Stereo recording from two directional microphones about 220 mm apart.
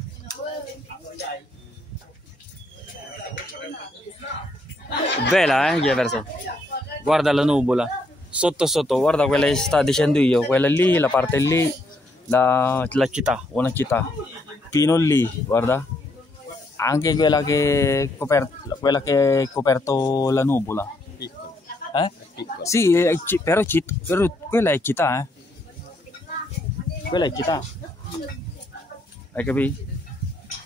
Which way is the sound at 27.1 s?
20° left (ahead or behind).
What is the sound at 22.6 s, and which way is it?
Speech, 15° left (ahead or behind).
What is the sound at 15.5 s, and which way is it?
Speech, 10° left (ahead or behind).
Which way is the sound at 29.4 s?
5° left (ahead or behind).